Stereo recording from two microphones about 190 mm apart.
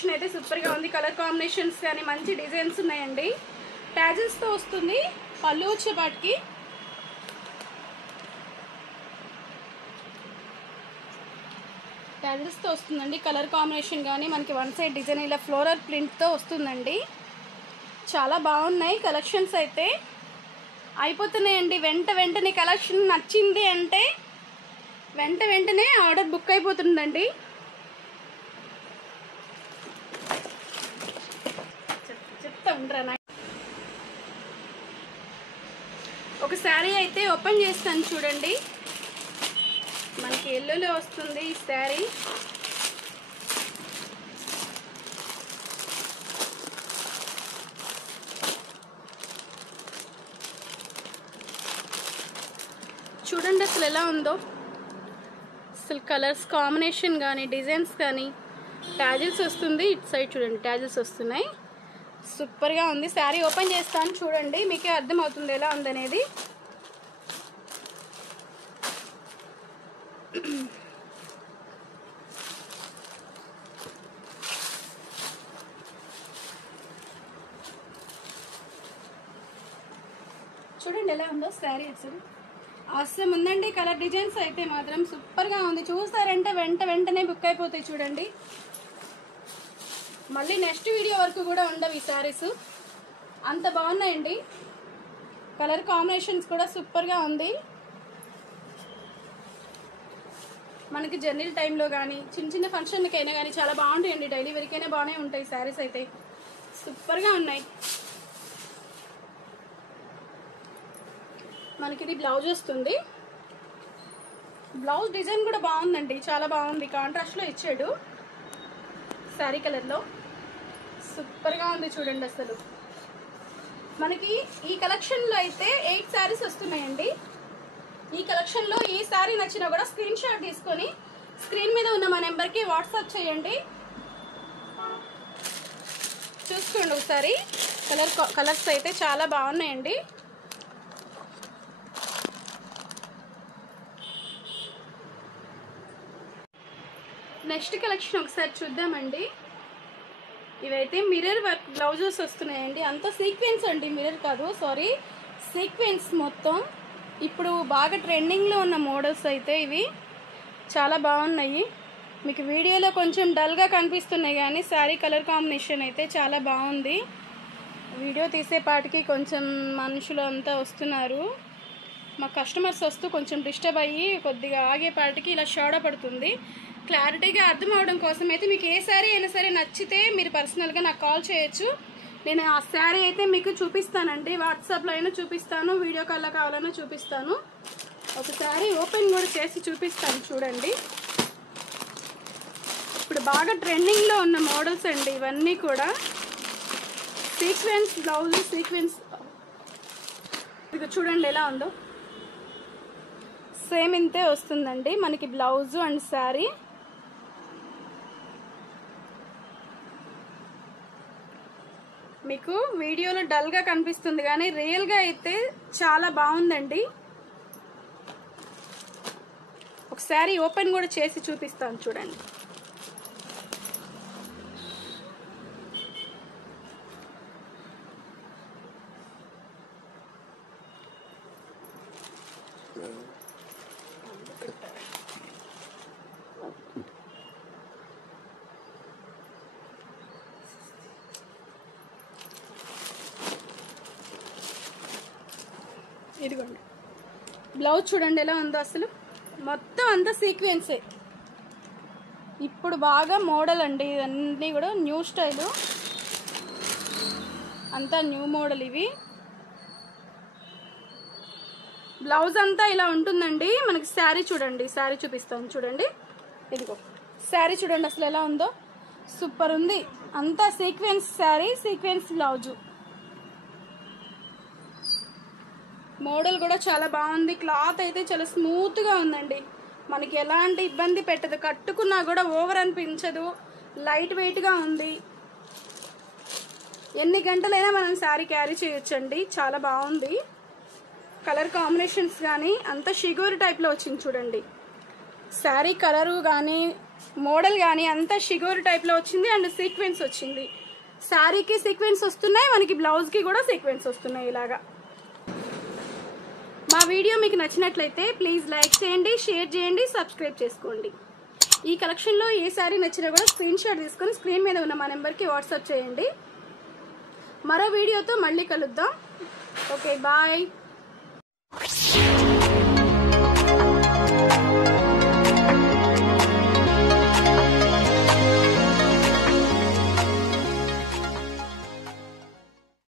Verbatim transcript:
అయితే సూపర్గా ఉంది. కలర్ కాంబినేషన్స్ కానీ మంచి డిజైన్స్ ఉన్నాయండి. ట్యాజిల్స్తో వస్తుంది. పళ్ళు వచ్చేపాటికి ట్యాజిల్స్తో వస్తుందండి. కలర్ కాంబినేషన్ కానీ మనకి వన్ సైడ్ డిజైన్ ఇలా ఫ్లోరల్ ప్రింట్తో వస్తుందండి. చాలా బాగున్నాయి కలెక్షన్స్ అయితే. అయిపోతున్నాయండి వెంట వెంటనే. కలెక్షన్ నచ్చింది అంటే వెంట వెంటనే ఆర్డర్ బుక్ అయిపోతుందండి. చెప్తా ఉంటారా. ఒక శారీ అయితే ఓపెన్ చేస్తాను చూడండి. మనకి ఎల్లోలో వస్తుంది ఈ శారీ. చూడండి అసలు ఎలా ఉందో. అసలు కలర్స్ కాంబినేషన్ కానీ డిజైన్స్ కానీ ట్యాజిల్స్ వస్తుంది. ఇటు సైడ్ చూడండి ట్యాజిల్స్ వస్తున్నాయి. సూపర్గా ఉంది. శారీ ఓపెన్ చేస్తాను చూడండి, మీకే అర్థమవుతుంది ఎలా ఉందనేది. చూడండి ఎలా ఉందో శారీ. అసలు అసలు ఉందండి. కలర్ డిజైన్స్ అయితే మాత్రం సూపర్గా ఉంది. చూస్తారంటే వెంట వెంటనే బుక్ అయిపోతాయి చూడండి. మళ్ళీ నెక్స్ట్ వీడియో వరకు కూడా ఉండవు ఈ శారీస్, అంత బాగున్నాయండి. కలర్ కాంబినేషన్స్ కూడా సూపర్గా ఉంది. మనకి జర్నీల టైంలో కానీ చిన్న చిన్న ఫంక్షన్లకైనా కానీ చాలా బాగుంటాయండి. డైలీ వేర్కైనా బాగానే ఉంటాయి శారీస్ అయితే. సూపర్గా ఉన్నాయి. మనకి ఇది బ్లౌజ్ వస్తుంది. బ్లౌజ్ డిజైన్ కూడా బాగుందండి, చాలా బాగుంది. కాంట్రాస్ట్లో ఇచ్చాడు శారీ కలర్లో. సూపర్గా ఉంది చూడండి. అసలు మనకి ఈ కలెక్షన్లో అయితే ఎయిట్ శారీస్ వస్తున్నాయండి. ఈ కలెక్షన్లో ఈ శారీ నచ్చినా కూడా స్క్రీన్ షాట్ తీసుకొని స్క్రీన్ మీద ఉన్న మా నెంబర్కి వాట్సాప్ చేయండి. చూసుకోండి ఒకసారి. కలర్ కలర్స్ అయితే చాలా బాగున్నాయండి. నెక్స్ట్ కలెక్షన్ ఒకసారి చూద్దామండి. ఇవైతే మిర్రర్ వర్క్ బ్లౌజెస్ వస్తున్నాయండి. అంత సీక్వెన్స్ అండి, మిర్రర్ కాదు, సారీ సీక్వెన్స్ మొత్తం. ఇప్పుడు బాగా ట్రెండింగ్లో ఉన్న మోడల్స్ అయితే ఇవి చాలా బాగున్నాయి. మీకు వీడియోలో కొంచెం డల్గా కనిపిస్తున్నాయి కానీ శారీ కలర్ కాంబినేషన్ అయితే చాలా బాగుంది. వీడియో తీసేపాటికి కొంచెం మనుషులు అంతా వస్తున్నారు. మా కస్టమర్స్ వస్తూ కొంచెం డిస్టర్బ్ అయ్యి కొద్దిగా ఆగేపాటికి ఇలా షాడో పడుతుంది. క్లారిటీగా అర్థం అవడం కోసం అయితే మీకు ఏ శారీ అయినా సరే నచ్చితే మీరు పర్సనల్గా నాకు కాల్ చేయొచ్చు. నేను ఆ శారీ అయితే మీకు చూపిస్తానండి, వాట్సాప్లో అయినా చూపిస్తాను, వీడియో కాల్లో కావాలన్నా చూపిస్తాను. ఒక శారీ ఓపెన్ కూడా చేసి చూపిస్తాను చూడండి. ఇప్పుడు బాగా ట్రెండింగ్లో ఉన్న మోడల్స్ అండి ఇవన్నీ కూడా. సీక్వెన్స్ బ్లౌజ్, సీక్వెన్స్ ఇక చూడండి ఎలా ఉందో, సేమ్ ఇంతే వస్తుందండి మనకి బ్లౌజు అండ్ శారీ. మీకు వీడియోలో డల్గా కనిపిస్తుంది కానీ రియల్గా అయితే చాలా బాగుందండి. ఒక శారీ ఓపెన్ కూడా చేసి చూపిస్తాను చూడండి. ఇదిగోండి బ్లౌజ్ చూడండి ఎలా ఉందో, అసలు మొత్తం అంతా సీక్వెన్సే. ఇప్పుడు బాగా మోడల్ అండి ఇవన్నీ కూడా, న్యూ స్టైలు అంతా న్యూ మోడల్. ఇవి బ్లౌజ్ అంతా ఇలా ఉంటుందండి. మనకి శారీ చూడండి, శారీ చూపిస్తాను చూడండి. ఇదిగో శారీ చూడండి అసలు ఎలా ఉందో, సూపర్ ఉంది. అంతా sequence sari, sequence blouse. Model కూడా చాలా బాగుంది. క్లాత్ అయితే చాలా స్మూత్గా ఉందండి, మనకి ఎలాంటి ఇబ్బంది పెట్టదు. కట్టుకున్నా కూడా ఓవర్ అనిపించదు, లైట్ వెయిట్గా ఉంది. ఎన్ని గంటలైనా మనం శారీ క్యారీ చేయొచ్చండి, చాలా బాగుంది. కలర్ కాంబినేషన్స్ కానీ అంత షిగోరి టైప్లో వచ్చింది చూడండి. శారీ కలరు కానీ మోడల్ కానీ అంత షిగోరి టైప్లో వచ్చింది అండ్ సీక్వెన్స్ వచ్చింది. శారీకి సీక్వెన్స్ వస్తున్నాయి, మనకి బ్లౌజ్కి కూడా సీక్వెన్స్ వస్తున్నాయి. ఇలాగా మా వీడియో మీకు నచ్చినట్లయితే ప్లీజ్ లైక్ చేయండి, షేర్ చేయండి, సబ్స్క్రైబ్ చేసుకోండి. ఈ కలెక్షన్లో ఏ శారీ నచ్చినా కూడా స్క్రీన్ షాట్ తీసుకొని స్క్రీన్ మీద ఉన్న మా నెంబర్కి వాట్సాప్ చేయండి. మరో వీడియోతో మళ్ళీ కలుద్దాం. Okay, bye.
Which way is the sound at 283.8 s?
15° left (ahead or behind).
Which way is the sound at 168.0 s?
15° left (ahead or behind).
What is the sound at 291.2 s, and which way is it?
A woman's voice, 5° left (ahead or behind).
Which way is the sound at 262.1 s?
5° left (ahead or behind).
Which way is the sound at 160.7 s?
10° left (ahead or behind).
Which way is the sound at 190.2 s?
5° right (ahead or behind).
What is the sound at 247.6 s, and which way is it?
A woman's voice, 25° left (ahead or behind).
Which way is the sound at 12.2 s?
30° right (ahead or behind).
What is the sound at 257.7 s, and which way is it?
A woman's voice, 20° left (ahead or behind).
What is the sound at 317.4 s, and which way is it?
A woman's voice, 15° left (ahead or behind).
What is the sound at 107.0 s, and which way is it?
A woman's voice, 35° left (ahead or behind).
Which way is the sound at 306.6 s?
Centre (ahead or behind).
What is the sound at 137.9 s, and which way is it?
Speech, 30° right (ahead or behind).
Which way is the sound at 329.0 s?
Centre (ahead or behind).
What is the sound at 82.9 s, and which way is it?
A woman's voice, 40° left (ahead or behind).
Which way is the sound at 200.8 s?
5° left (ahead or behind).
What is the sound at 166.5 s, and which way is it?
Speech, 35° left (ahead or behind).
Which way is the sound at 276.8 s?
5° left (ahead or behind).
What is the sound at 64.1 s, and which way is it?
Speech, 15° left (ahead or behind).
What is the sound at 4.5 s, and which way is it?
A woman's voice, 30° right (ahead or behind).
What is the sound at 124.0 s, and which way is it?
A woman's voice, 15° left (ahead or behind).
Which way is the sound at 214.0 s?
5° left (ahead or behind).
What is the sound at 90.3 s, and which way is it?
A woman's voice, 35° left (ahead or behind).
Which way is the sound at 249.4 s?
5° left (ahead or behind).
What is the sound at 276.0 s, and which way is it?
A woman's voice, 25° left (ahead or behind).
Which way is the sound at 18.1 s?
10° right (ahead or behind).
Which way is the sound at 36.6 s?
5° left (ahead or behind).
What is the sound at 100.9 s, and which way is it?
A woman's voice, 5° left (ahead or behind).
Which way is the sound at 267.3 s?
10° right (ahead or behind).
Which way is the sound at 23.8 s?
40° left (ahead or behind).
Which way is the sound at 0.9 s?
10° left (ahead or behind).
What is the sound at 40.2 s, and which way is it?
A woman's voice, centre (ahead or behind).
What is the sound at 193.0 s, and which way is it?
Speech, centre (ahead or behind).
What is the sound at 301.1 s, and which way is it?
A woman's voice, 15° left (ahead or behind).